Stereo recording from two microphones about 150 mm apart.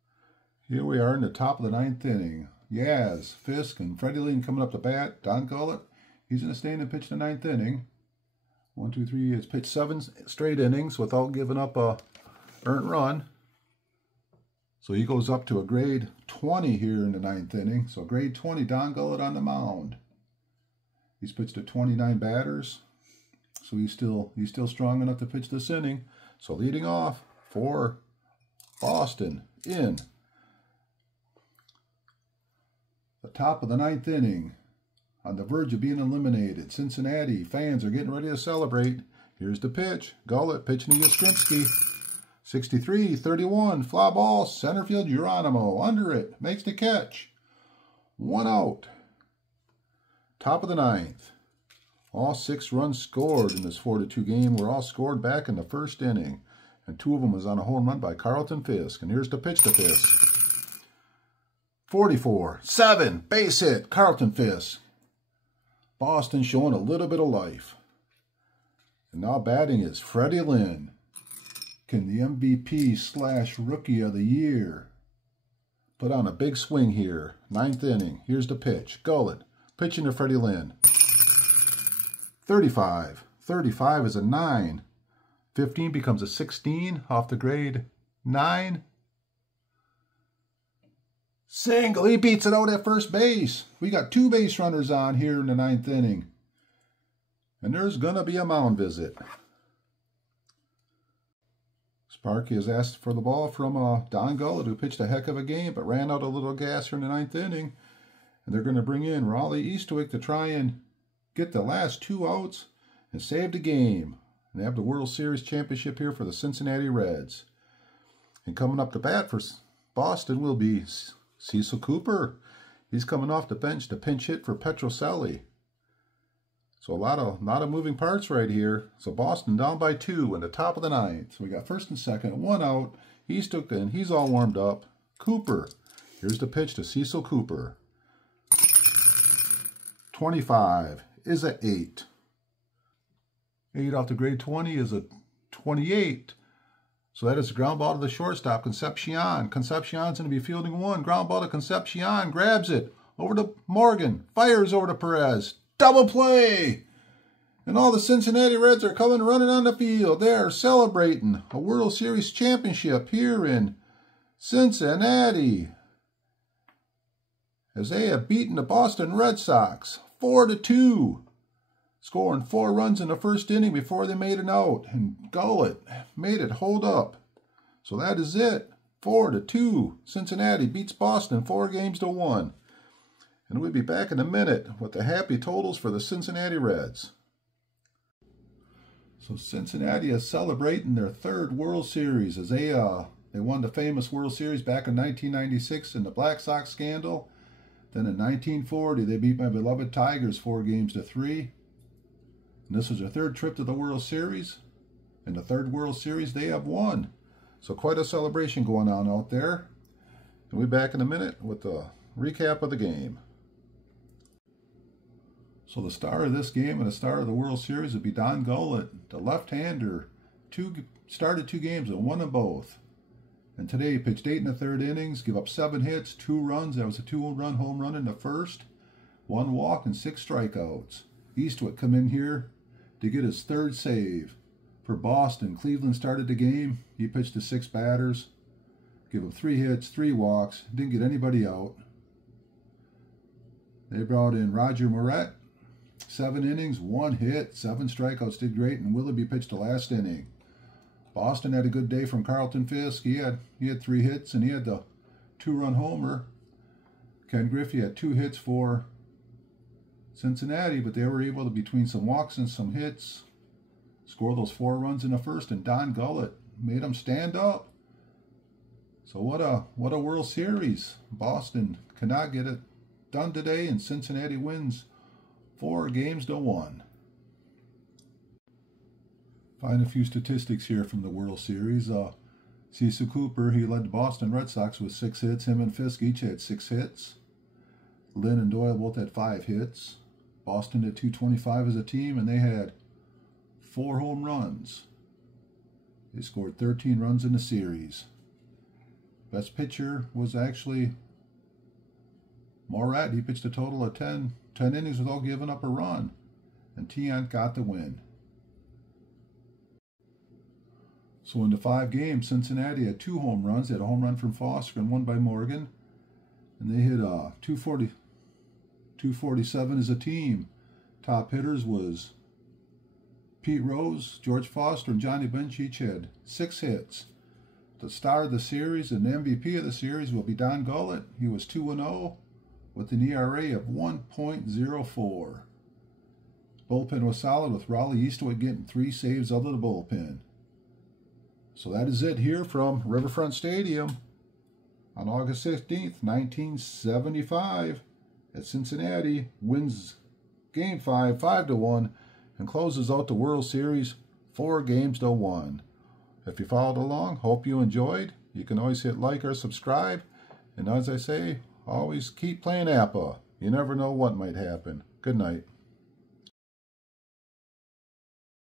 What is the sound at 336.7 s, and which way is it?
Speech, 70° right (ahead or behind).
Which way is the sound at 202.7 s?
65° right (ahead or behind).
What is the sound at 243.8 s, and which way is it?
Speech, 70° right (ahead or behind).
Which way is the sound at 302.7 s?
70° right (ahead or behind).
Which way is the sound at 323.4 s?
65° right (ahead or behind).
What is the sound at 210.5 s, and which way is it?
Speech, 30° right (ahead or behind).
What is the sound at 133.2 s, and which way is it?
Speech, 35° right (ahead or behind).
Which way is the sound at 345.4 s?
45° right (ahead or behind).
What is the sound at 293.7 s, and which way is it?
Speech, 70° right (ahead or behind).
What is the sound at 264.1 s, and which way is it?
Speech, 70° right (ahead or behind).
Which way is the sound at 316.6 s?
65° right (ahead or behind).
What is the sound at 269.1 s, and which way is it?
Speech, 75° right (ahead or behind).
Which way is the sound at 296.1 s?
70° right (ahead or behind).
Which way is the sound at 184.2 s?
25° right (ahead or behind).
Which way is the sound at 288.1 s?
65° right (ahead or behind).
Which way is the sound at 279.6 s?
60° right (ahead or behind).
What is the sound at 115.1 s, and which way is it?
Speech, 30° right (ahead or behind).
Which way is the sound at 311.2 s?
60° right (ahead or behind).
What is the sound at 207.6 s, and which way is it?
Speech, 35° right (ahead or behind).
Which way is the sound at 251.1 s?
70° right (ahead or behind).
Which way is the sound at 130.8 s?
40° right (ahead or behind).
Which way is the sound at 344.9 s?
45° right (ahead or behind).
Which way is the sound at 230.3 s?
65° right (ahead or behind).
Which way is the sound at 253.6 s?
70° right (ahead or behind).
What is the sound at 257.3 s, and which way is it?
Speech, 80° right.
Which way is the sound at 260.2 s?
80° right.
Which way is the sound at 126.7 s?
35° right (ahead or behind).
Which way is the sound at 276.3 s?
60° right (ahead or behind).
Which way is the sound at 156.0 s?
45° right (ahead or behind).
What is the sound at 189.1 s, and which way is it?
Speech, 55° right (ahead or behind).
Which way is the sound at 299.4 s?
65° right (ahead or behind).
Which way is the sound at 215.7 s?
60° right (ahead or behind).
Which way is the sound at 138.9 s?
15° left (ahead or behind).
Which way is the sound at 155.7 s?
25° right (ahead or behind).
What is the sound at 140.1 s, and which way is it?
Speech, 15° right (ahead or behind).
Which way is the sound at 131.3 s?
65° right (ahead or behind).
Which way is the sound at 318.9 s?
70° right (ahead or behind).